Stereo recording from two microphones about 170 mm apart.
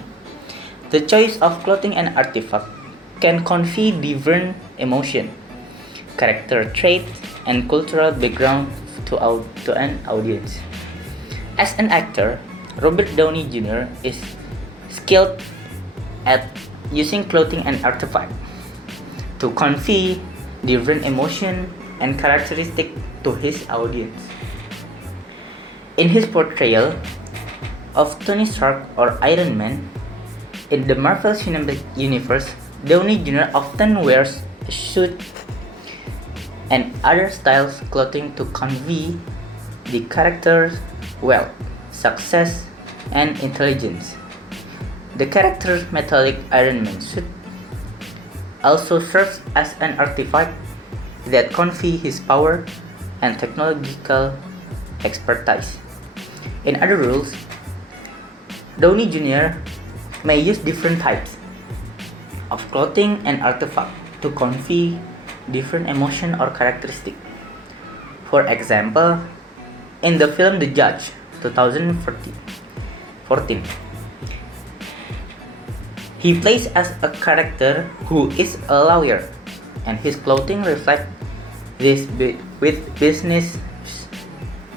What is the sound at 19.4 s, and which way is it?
Speech, 20° right (ahead or behind).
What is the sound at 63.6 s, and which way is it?
Speech, 30° right (ahead or behind).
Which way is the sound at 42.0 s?
30° right (ahead or behind).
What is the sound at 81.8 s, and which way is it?
Speech, 25° right (ahead or behind).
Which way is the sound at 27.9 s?
30° right (ahead or behind).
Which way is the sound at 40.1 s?
25° right (ahead or behind).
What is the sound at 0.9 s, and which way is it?
Speech, 30° right (ahead or behind).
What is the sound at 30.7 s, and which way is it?
Speech, 20° right (ahead or behind).